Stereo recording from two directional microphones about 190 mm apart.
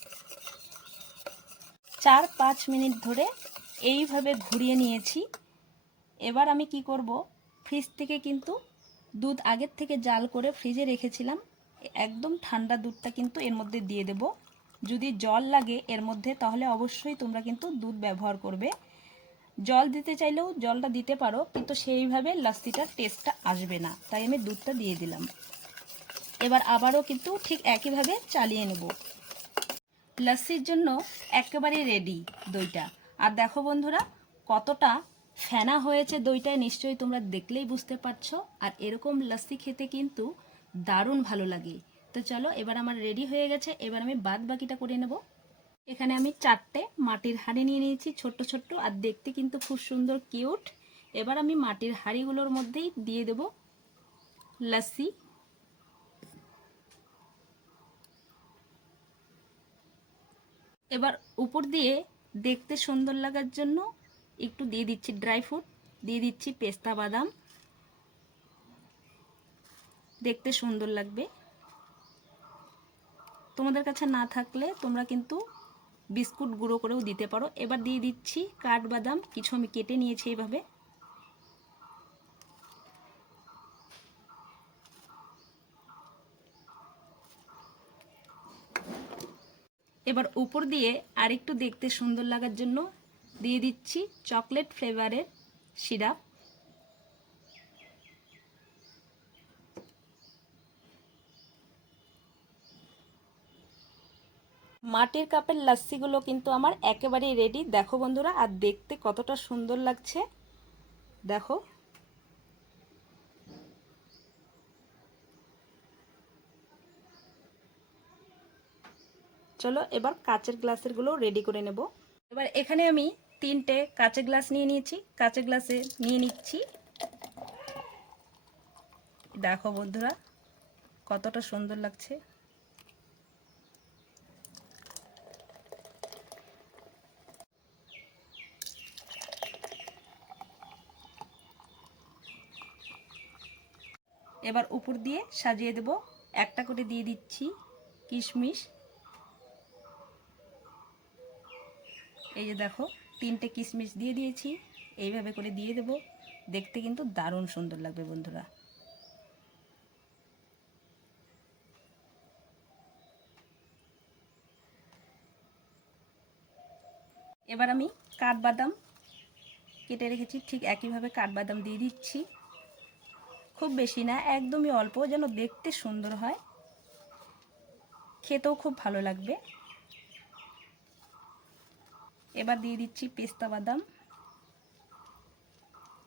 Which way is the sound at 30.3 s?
40° right (ahead or behind).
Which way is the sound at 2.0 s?
30° right (ahead or behind).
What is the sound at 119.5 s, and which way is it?
Speech, 25° right (ahead or behind).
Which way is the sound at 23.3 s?
30° right (ahead or behind).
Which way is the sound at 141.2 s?
5° right (ahead or behind).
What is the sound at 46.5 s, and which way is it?
Speech, 40° right (ahead or behind).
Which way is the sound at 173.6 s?
50° right (ahead or behind).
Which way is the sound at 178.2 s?
50° right (ahead or behind).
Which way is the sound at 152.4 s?
55° right (ahead or behind).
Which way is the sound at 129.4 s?
55° right (ahead or behind).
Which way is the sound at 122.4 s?
45° right (ahead or behind).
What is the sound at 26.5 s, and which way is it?
A woman's voice, 30° right (ahead or behind).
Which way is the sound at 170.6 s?
50° right (ahead or behind).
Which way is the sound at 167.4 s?
50° right (ahead or behind).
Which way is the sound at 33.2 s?
40° right (ahead or behind).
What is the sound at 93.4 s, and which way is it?
Speech, 45° right (ahead or behind).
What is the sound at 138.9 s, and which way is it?
Bird, 5° right (ahead or behind).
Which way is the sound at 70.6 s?
50° right (ahead or behind).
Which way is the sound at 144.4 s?
50° right (ahead or behind).